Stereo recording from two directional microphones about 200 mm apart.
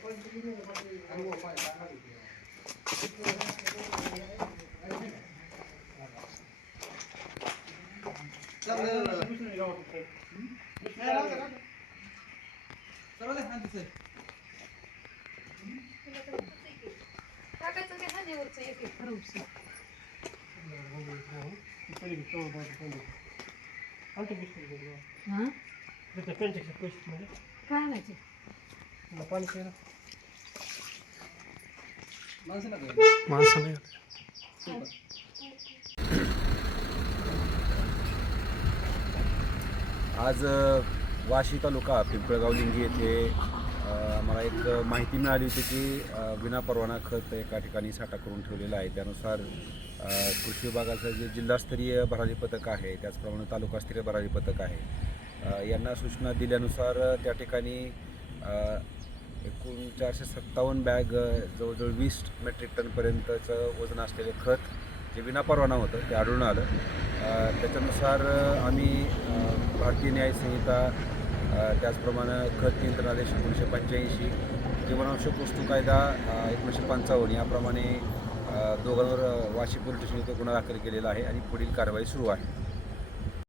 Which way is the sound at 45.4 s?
50° left (ahead or behind).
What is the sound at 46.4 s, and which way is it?
Speech, 10° right (ahead or behind).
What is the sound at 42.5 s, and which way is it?
Speech, 50° left (ahead or behind).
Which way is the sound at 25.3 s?
25° right (ahead or behind).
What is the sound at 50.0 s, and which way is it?
Speech, 50° left (ahead or behind).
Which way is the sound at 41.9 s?
10° right (ahead or behind).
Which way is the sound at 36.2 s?
55° left (ahead or behind).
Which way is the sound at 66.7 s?
60° left (ahead or behind).